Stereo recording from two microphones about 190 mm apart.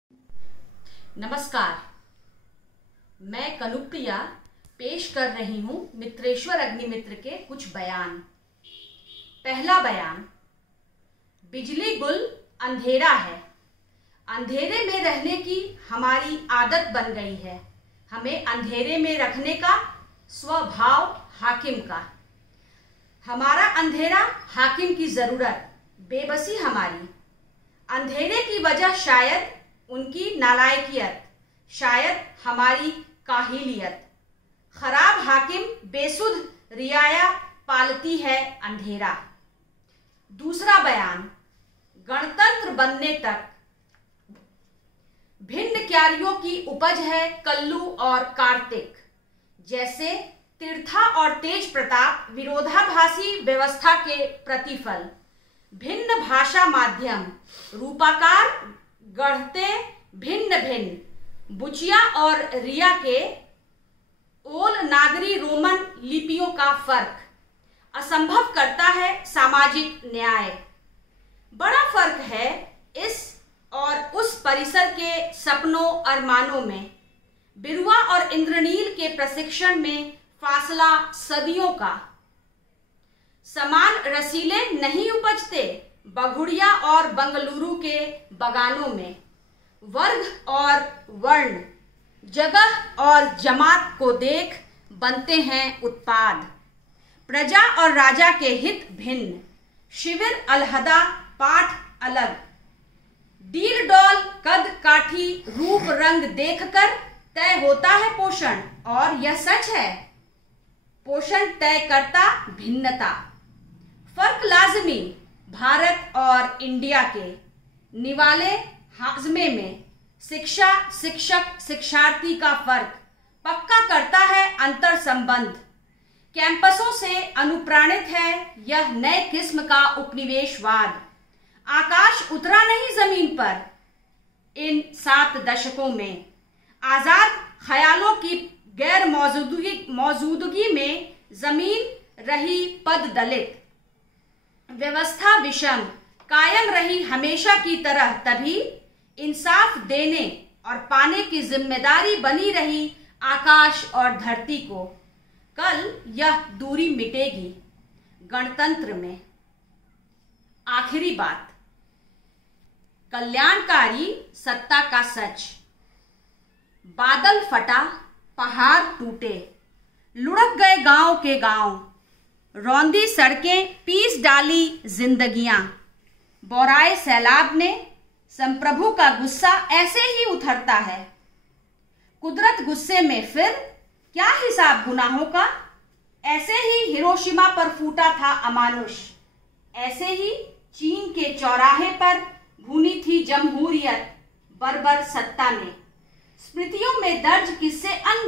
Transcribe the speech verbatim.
नमस्कार, मैं कनुप्रिया पेश कर रही हूं मित्रेश्वर अग्निमित्र के कुछ बयान। पहला बयान। बिजली गुल अंधेरा है। अंधेरे में रहने की हमारी आदत बन गई है। हमें अंधेरे में रखने का स्वभाव हाकिम का। हमारा अंधेरा हाकिम की जरूरत, बेबसी हमारी। अंधेरे की वजह शायद उनकी नालायकियत, शायद हमारी काहिलियत। खराब हाकिम बेसुध रियाया पालती है अंधेरा। दूसरा बयान। गणतंत्र बनने तक भिन्न क्यारियों की उपज है कल्लू और कार्तिक। जैसे तीर्था और तेज प्रताप विरोधाभासी व्यवस्था के प्रतिफल। भिन्न भाषा माध्यम रूपाकार गढ़ते भिन्न भिन्न। बुचिया और रिया के ओल नागरी रोमन लिपियों का फर्क असंभव करता है सामाजिक न्याय। बड़ा फर्क है इस और उस परिसर के सपनों अरमानों में। बिरुआ और इंद्रनील के प्रशिक्षण में फासला सदियों का। समान रसीले नहीं उपजते बघुड़िया और बंगलुरु के बगानों में। वर्ग और वर्ण, जगह और जमात को देख बनते हैं उत्पाद। प्रजा और राजा के हित भिन्न, शिविर अलहदा पाठ अलग। डील डॉल कद काठी रूप रंग देखकर तय होता है पोषण, और यह सच है पोषण तय करता भिन्नता। फर्क लाजमी भारत और इंडिया के निवाले हाजमे में। शिक्षा शिक्षक शिक्षार्थी का फर्क पक्का करता है अंतर संबंध। कैंपसों से अनुप्राणित है यह नए किस्म का उपनिवेशवाद। आकाश उतरा नहीं जमीन पर इन सात दशकों में। आजाद ख्यालों की गैर मौजूदगी मौजूदगी में जमीन रही पद दलित। व्यवस्था विषम कायम रही हमेशा की तरह, तभी इंसाफ देने और पाने की जिम्मेदारी बनी रही आकाश और धरती को। कल यह दूरी मिटेगी गणतंत्र में। आखिरी बात। कल्याणकारी सत्ता का सच। बादल फटा, पहाड़ टूटे, लुढ़क गए गांव के गांव। रौंदी सड़कें, पीस डाली जिंदगियां। बौराए सैलाब ने संप्रभु का गुस्सा ऐसे ही उतरता है। कुदरत गुस्से में फिर क्या हिसाब गुनाहों का। ऐसे ही हिरोशिमा पर फूटा था अमानुष। ऐसे ही चीन के चौराहे पर भूनी थी जमहूरियत बर्बर सत्ता ने। स्मृतियों में दर्ज किस्से अन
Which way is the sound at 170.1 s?
10° left (ahead or behind).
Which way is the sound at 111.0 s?
5° left (ahead or behind).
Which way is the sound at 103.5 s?
Centre (ahead or behind).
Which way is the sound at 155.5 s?
Centre (ahead or behind).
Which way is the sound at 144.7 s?
5° right (ahead or behind).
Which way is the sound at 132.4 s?
10° left (ahead or behind).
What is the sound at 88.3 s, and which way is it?
A woman's voice, 5° right (ahead or behind).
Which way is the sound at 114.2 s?
Centre (ahead or behind).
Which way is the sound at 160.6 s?
Centre (ahead or behind).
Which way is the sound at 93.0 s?
Centre (ahead or behind).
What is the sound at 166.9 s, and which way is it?
A woman's voice, 5° left (ahead or behind).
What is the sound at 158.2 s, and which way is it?
A woman's voice, centre (ahead or behind).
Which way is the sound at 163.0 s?
5° right (ahead or behind).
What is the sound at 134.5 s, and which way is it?
A woman's voice, 5° right (ahead or behind).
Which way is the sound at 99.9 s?
Centre (ahead or behind).